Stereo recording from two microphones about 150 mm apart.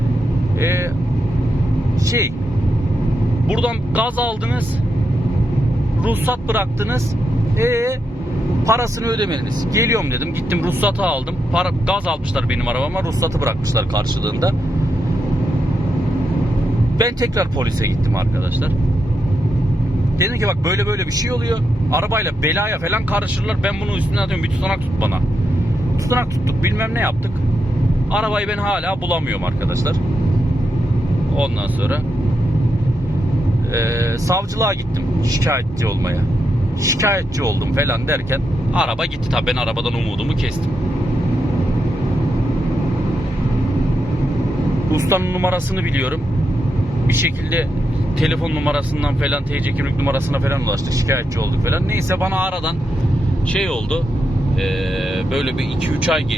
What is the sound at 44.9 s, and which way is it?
Speech, 15° right (ahead or behind).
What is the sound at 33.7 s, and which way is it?
Speech, 20° right (ahead or behind).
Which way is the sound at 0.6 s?
20° right (ahead or behind).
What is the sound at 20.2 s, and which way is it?
Speech, 20° right (ahead or behind).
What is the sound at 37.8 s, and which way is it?
Speech, 15° right (ahead or behind).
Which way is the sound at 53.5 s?
5° left (ahead or behind).